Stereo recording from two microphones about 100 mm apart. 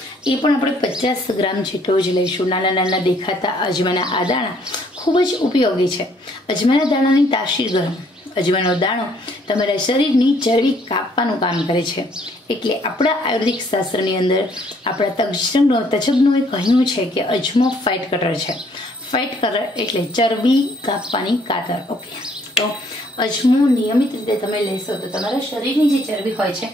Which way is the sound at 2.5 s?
55° left (ahead or behind).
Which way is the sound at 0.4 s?
50° left (ahead or behind).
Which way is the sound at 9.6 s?
50° left (ahead or behind).